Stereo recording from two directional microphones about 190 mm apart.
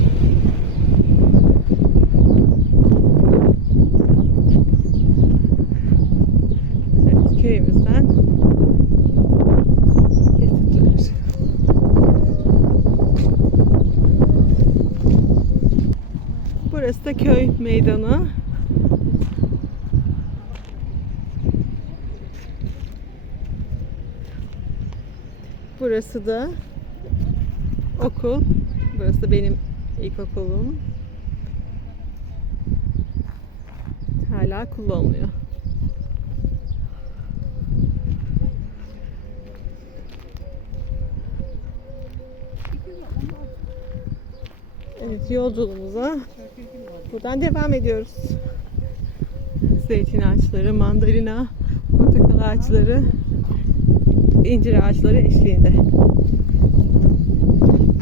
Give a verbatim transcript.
Evet, köyümüzden kesitler. Burası da köy meydanı. Burası da okul. Burası da benim ilkokulum. Hala kullanılıyor. Evet, yolculuğumuza buradan devam ediyoruz. Zeytin ağaçları, mandalina, portakal ağaçları, incir ağaçları eşliğinde.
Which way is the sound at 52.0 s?
15° left (ahead or behind).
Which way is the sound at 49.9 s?
Centre (ahead or behind).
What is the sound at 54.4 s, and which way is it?
Speech, centre (ahead or behind).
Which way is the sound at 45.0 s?
20° left (ahead or behind).